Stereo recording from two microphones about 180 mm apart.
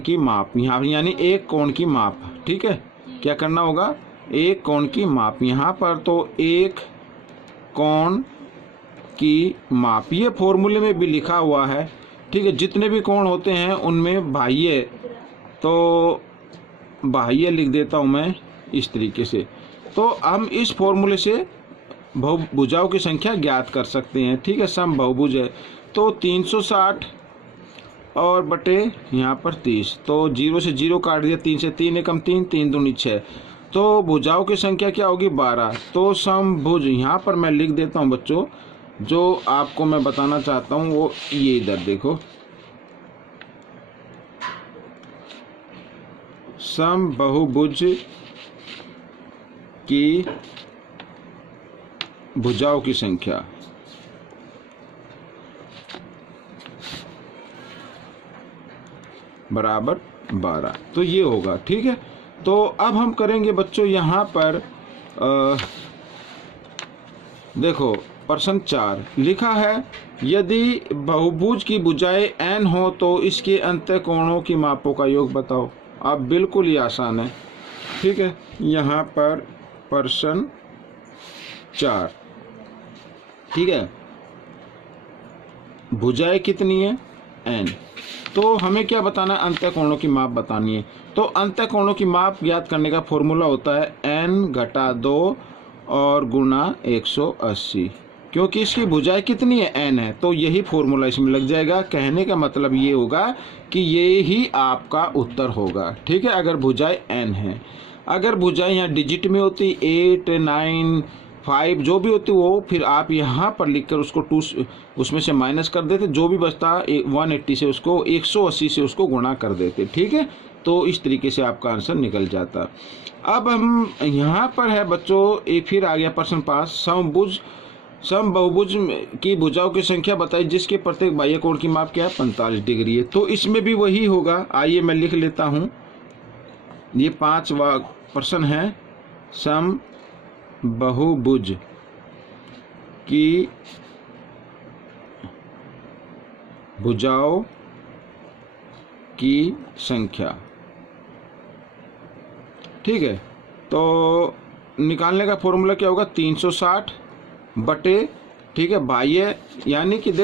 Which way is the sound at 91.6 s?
35° left (ahead or behind).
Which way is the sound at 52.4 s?
35° left (ahead or behind).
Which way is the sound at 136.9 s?
40° left (ahead or behind).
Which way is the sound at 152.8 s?
35° left (ahead or behind).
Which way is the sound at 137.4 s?
45° left (ahead or behind).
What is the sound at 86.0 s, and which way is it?
Speech, 35° left (ahead or behind).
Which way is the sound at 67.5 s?
35° left (ahead or behind).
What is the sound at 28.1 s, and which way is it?
A man's voice, 35° left (ahead or behind).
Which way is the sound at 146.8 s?
40° left (ahead or behind).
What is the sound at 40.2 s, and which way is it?
Speech, 35° left (ahead or behind).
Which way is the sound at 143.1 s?
40° left (ahead or behind).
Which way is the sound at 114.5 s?
35° left (ahead or behind).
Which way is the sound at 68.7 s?
35° left (ahead or behind).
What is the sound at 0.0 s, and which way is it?
Speech, 35° left (ahead or behind).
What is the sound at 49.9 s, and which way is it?
A man's voice, 40° left (ahead or behind).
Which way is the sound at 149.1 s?
35° left (ahead or behind).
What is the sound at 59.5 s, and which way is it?
A man's voice, 35° left (ahead or behind).